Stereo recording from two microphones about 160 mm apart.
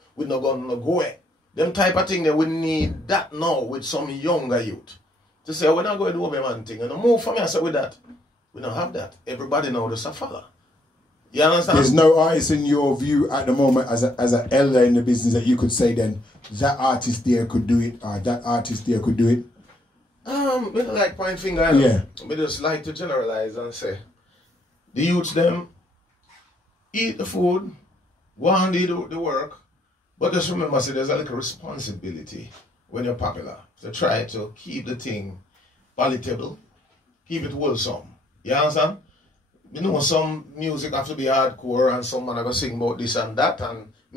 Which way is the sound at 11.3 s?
25° left (ahead or behind).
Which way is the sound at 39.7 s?
55° left (ahead or behind).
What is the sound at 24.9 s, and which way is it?
Speech, 50° left (ahead or behind).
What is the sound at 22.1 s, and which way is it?
Speech, 30° left (ahead or behind).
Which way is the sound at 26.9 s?
55° left (ahead or behind).